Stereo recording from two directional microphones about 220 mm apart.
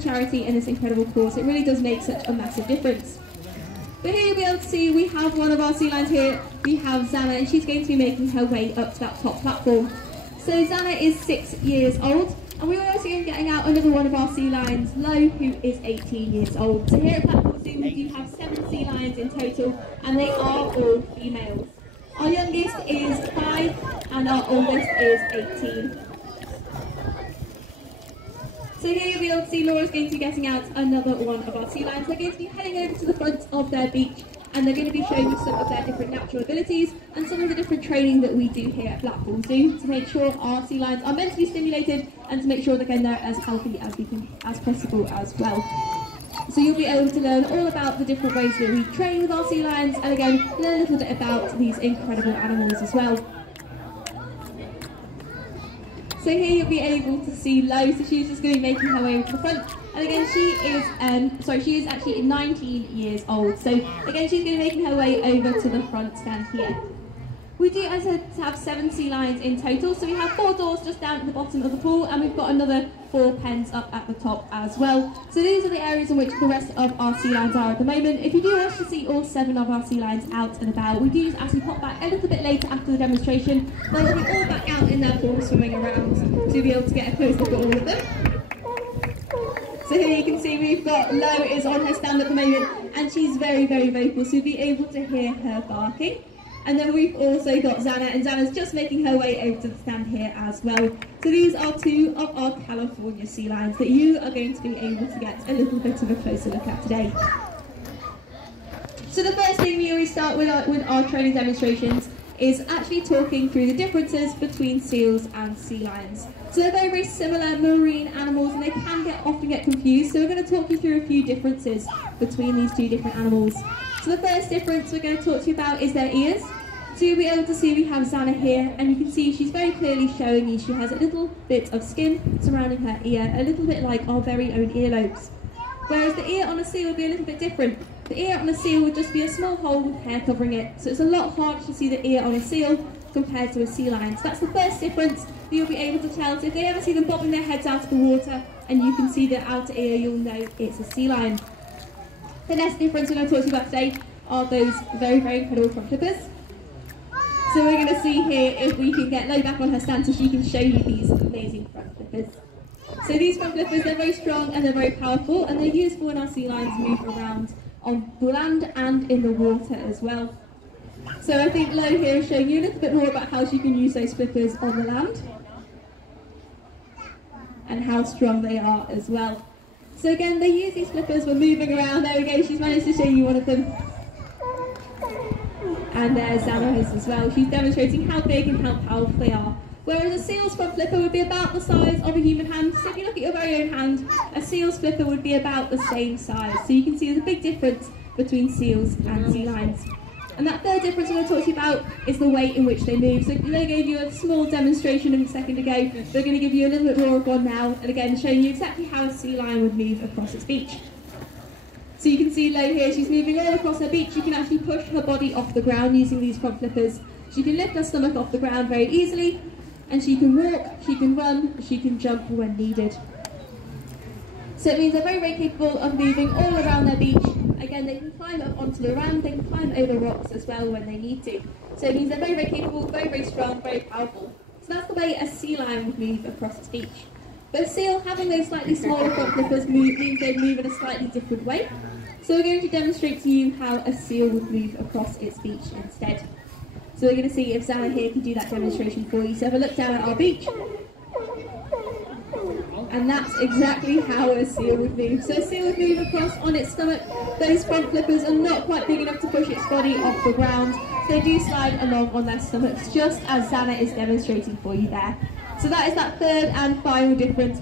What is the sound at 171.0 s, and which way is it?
A woman's voice, 40° left (ahead or behind).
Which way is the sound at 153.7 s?
40° left (ahead or behind).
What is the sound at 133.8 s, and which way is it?
A woman's voice, 40° left (ahead or behind).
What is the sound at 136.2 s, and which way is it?
A woman's voice, 40° left (ahead or behind).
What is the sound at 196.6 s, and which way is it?
Speech, 40° left (ahead or behind).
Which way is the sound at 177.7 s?
40° left (ahead or behind).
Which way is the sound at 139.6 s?
40° left (ahead or behind).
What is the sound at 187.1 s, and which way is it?
Speech, 40° left (ahead or behind).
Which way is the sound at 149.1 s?
40° left (ahead or behind).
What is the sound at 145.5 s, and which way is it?
A woman's voice, 40° left (ahead or behind).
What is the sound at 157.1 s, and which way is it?
Speech, 40° left (ahead or behind).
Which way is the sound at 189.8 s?
40° left (ahead or behind).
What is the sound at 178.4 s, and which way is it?
Speech, 40° left (ahead or behind).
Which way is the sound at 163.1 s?
40° left (ahead or behind).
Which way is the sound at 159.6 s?
20° left (ahead or behind).